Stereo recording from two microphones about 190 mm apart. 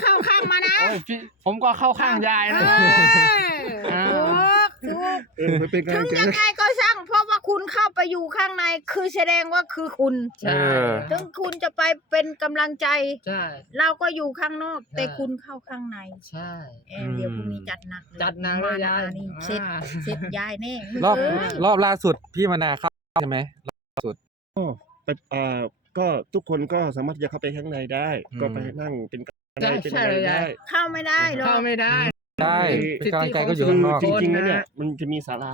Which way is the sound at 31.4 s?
55° left (ahead or behind).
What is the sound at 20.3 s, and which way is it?
Speech, centre (ahead or behind).